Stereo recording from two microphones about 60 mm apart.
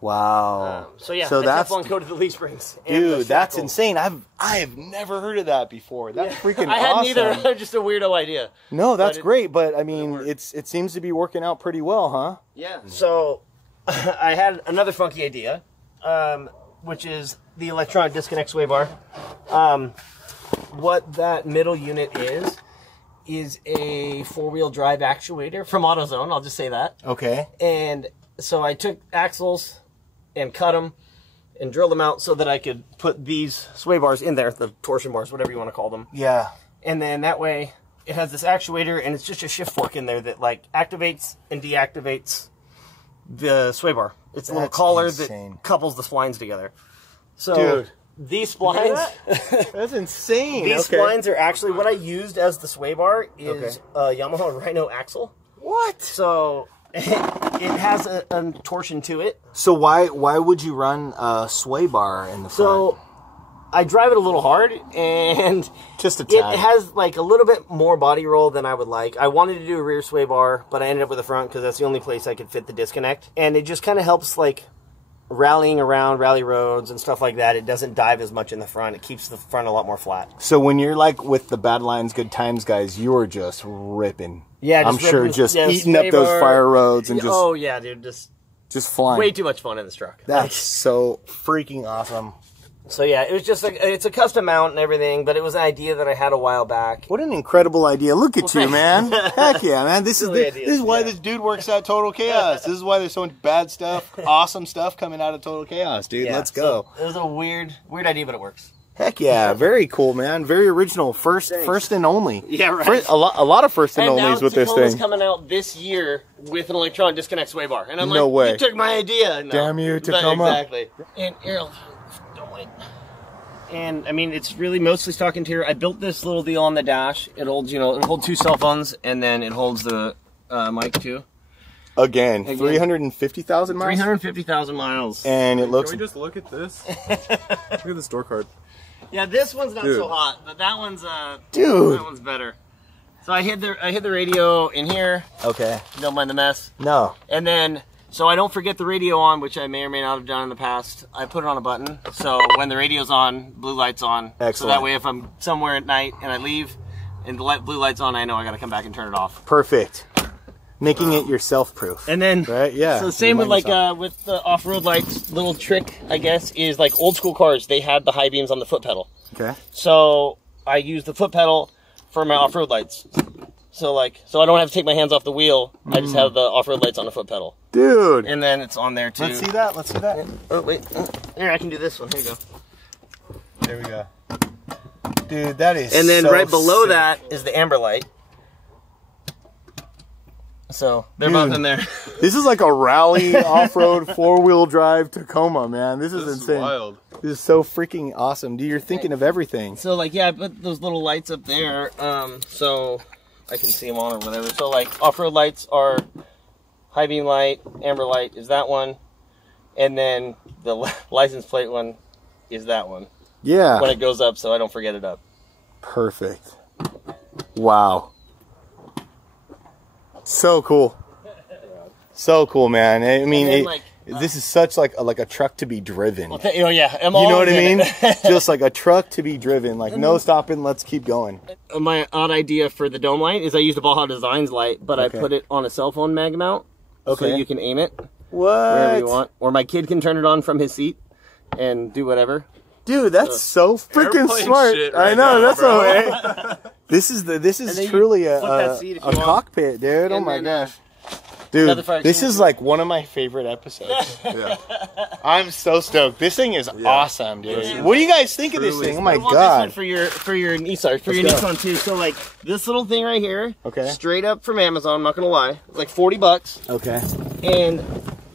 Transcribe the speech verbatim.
Wow. Um, so yeah, so that's Teflon coated the leaf springs. Dude, that's insane. I've I have never heard of that before. That's yeah. freaking I awesome. I hadn't either. Just a weirdo idea. No, that's but great. It, but I mean, it's it seems to be working out pretty well, huh? Yeah. So I had another funky idea, um, which is the electronic disconnect sway bar. Um, what that middle unit is is a four-wheel drive actuator from AutoZone. I'll just say that. Okay. And so I took axles and cut them and drilled them out so that I could put these sway bars in there, the torsion bars, whatever you want to call them. Yeah. And then that way it has this actuator and it's just a shift fork in there that like activates and deactivates the sway bar. It's a That's little collar insane. that couples the splines together. So Dude. these splines... That? That's insane. These okay. splines are actually what I used as the sway bar is okay. a Yamaha Rhino axle. What? So... It has a, a torsion to it. So why why would you run a sway bar in the front? So I drive it a little hard, and just a tad. It has like a little bit more body roll than I would like. I wanted to do a rear sway bar, but I ended up with a front because that's the only place I could fit the disconnect. And it just kind of helps like rallying around rally roads and stuff like that. It doesn't dive as much in the front. It keeps the front a lot more flat. So when you're like with the Bad Lines Good Times guys, you are just ripping. Yeah, just I'm sure just yeah, eating up those fire roads and just oh yeah, dude, just just flying. Way too much fun in this truck. That's like, so freaking awesome. So yeah, it was just like it's a custom mount and everything, but it was an idea that I had a while back. What an incredible idea! Look at well, you, man. Heck yeah, man. This is the, ideas, this is why yeah. this dude works at Total Chaos. This is why there's so much bad stuff, awesome stuff coming out of Total Chaos, dude. Yeah, Let's go. So it was a weird, weird idea, but it works. Heck yeah, very cool, man. Very original. First Thanks. first and only. Yeah, right. First, a, lot, a lot of first and, and onlys with this thing. And now coming out this year with an electronic disconnect sway bar. And I'm no like, way. you took my idea. No, Damn you, Tacoma. Exactly. And Errol, don't wait. And, I mean, it's really mostly stock interior. I built this little deal on the dash. It holds, you know, it holds two cell phones, and then it holds the uh, mic, too. Again, Again. three hundred fifty thousand miles? three hundred fifty thousand miles. And it looks... Can we just look at this? Look at the store card. Yeah, this one's not Dude. so hot, but that one's uh, Dude. that one's better. So I hid the I hid the radio in here. Okay. Don't mind the mess. No. And then, so I don't forget the radio on, which I may or may not have done in the past. I put it on a button, so when the radio's on, blue light's on. Excellent. So that way, if I'm somewhere at night and I leave, and the light, blue light's on, I know I got to come back and turn it off. Perfect. Making it yourself-proof. And then, right? Yeah. So same with like uh, with the off-road lights. Little trick, I guess, is like old school cars. They had the high beams on the foot pedal. Okay. So I use the foot pedal for my off-road lights. So like, so I don't have to take my hands off the wheel. Mm. I just have the off-road lights on the foot pedal. Dude. And then it's on there too. Let's see that. Let's see that. Oh wait. Here, I can do this one. Here you go. There we go. Dude, that is. And then so right below sick. that is the amber light. So they're Dude, both in there. This is like a rally off-road four-wheel drive Tacoma, man. This is this insane. Is wild. This is so freaking awesome. Dude, you're thinking of everything. So like, yeah, I put those little lights up there, um, so I can see them on or whatever. So like, off-road lights are high beam light, amber light is that one, and then the license plate one is that one. Yeah. When it goes up, so I don't forget it up. Perfect. Wow. So cool, so cool, man. I mean, then, it, like, uh, this is such like a, like a truck to be driven. Well, oh yeah, I'm you know what I mean? Just like a truck to be driven. Like no stopping, let's keep going. My odd idea for the dome light is I used a Baja Designs light, but okay. I put it on a cell phone mag mount, okay. so you can aim it what? wherever you want, or my kid can turn it on from his seat and do whatever. Dude, that's so, so freaking smart. Right I know, now, that's so. This is the this is truly a, a, a cockpit, dude. And oh my then, gosh, dude, this is like one of my favorite episodes. Yeah. I'm so stoked. This thing is yeah. awesome, dude. Yeah. What do you guys think truly of this thing? Oh my god! This one for your for your Nissan for Let's your go. Nissan too. So like this little thing right here, okay, straight up from Amazon. I'm not gonna lie, it's like forty bucks. Okay, and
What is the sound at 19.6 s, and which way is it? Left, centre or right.
Speech, left.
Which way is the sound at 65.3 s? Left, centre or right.
Left.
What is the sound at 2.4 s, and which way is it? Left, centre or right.
Speech, left.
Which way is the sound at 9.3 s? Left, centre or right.
Right.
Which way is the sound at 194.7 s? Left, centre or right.
Left.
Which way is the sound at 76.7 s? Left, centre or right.
Left.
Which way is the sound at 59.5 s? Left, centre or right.
Centre.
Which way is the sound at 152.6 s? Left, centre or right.
Centre.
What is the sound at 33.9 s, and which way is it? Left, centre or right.
Speech, left.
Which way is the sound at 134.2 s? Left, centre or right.
Centre.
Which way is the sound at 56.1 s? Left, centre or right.
Left.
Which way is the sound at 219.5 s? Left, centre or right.
Left.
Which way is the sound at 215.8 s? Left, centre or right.
Right.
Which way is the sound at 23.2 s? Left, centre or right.
Left.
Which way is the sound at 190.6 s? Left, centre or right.
Left.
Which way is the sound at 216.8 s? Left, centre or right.
Centre.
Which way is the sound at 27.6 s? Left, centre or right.
Left.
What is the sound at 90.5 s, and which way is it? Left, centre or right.
Speech, centre.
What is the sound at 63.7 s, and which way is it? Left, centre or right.
Speech, left.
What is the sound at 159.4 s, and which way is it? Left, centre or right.
Speech, centre.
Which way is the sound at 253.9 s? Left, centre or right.
Centre.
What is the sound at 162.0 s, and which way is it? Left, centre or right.
Speech, centre.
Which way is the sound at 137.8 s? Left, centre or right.
Right.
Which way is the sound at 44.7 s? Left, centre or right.
Left.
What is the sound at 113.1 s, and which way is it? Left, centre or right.
Speech, centre.